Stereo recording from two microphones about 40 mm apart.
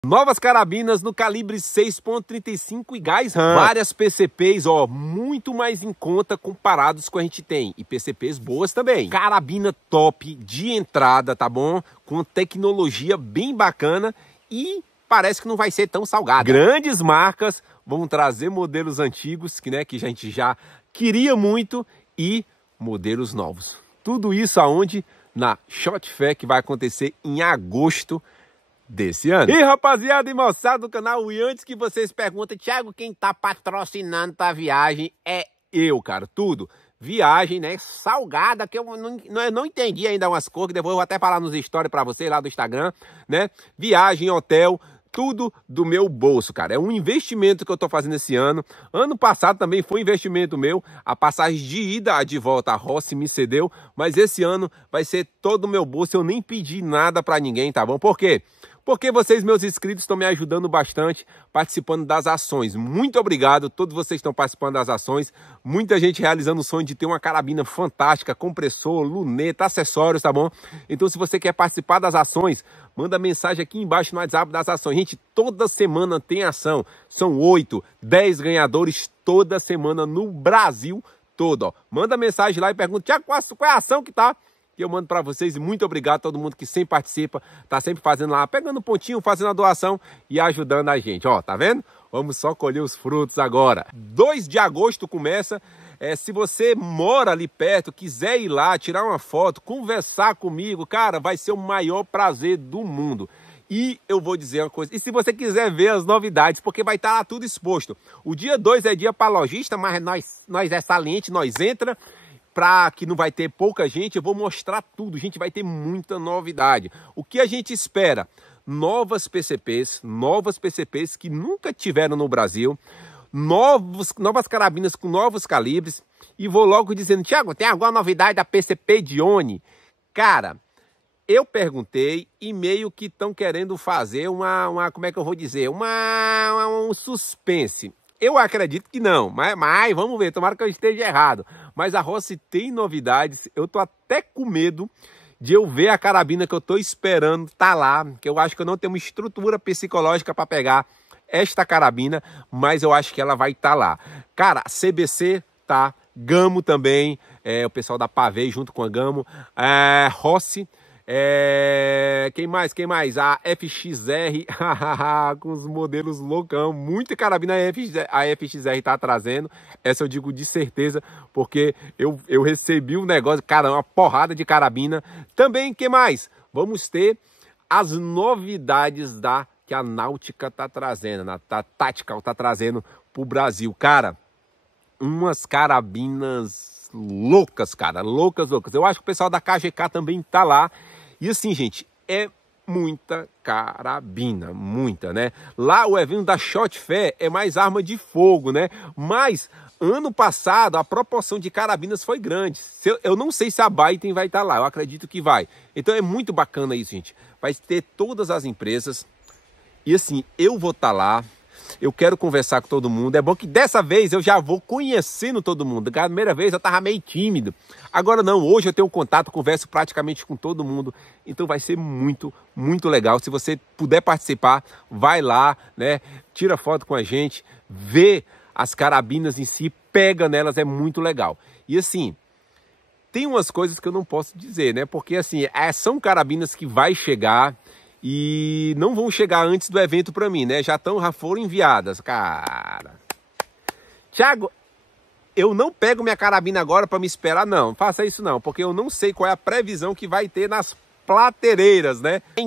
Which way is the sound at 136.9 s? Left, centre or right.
Right.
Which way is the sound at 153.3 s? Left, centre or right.
Right.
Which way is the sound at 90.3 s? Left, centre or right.
Right.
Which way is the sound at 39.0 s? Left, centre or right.
Right.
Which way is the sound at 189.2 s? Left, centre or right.
Centre.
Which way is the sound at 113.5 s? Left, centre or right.
Right.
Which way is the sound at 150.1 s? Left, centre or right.
Right.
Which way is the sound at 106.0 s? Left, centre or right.
Right.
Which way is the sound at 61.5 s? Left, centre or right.
Right.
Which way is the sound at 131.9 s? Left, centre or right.
Centre.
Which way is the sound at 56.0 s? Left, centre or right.
Right.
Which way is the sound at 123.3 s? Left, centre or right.
Centre.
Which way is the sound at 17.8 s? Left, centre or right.
Centre.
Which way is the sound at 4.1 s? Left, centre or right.
Right.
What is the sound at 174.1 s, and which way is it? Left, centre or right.
Speech, right.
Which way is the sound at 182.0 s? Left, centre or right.
Right.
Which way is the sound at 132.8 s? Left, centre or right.
Right.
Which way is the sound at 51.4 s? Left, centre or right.
Centre.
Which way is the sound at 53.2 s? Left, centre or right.
Right.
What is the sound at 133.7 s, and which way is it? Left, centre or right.
Speech, centre.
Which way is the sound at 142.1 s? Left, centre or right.
Centre.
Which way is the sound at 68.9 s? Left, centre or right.
Right.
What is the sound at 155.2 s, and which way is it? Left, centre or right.
Speech, right.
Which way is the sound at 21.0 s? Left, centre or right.
Right.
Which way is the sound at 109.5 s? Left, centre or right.
Right.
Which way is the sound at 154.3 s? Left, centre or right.
Centre.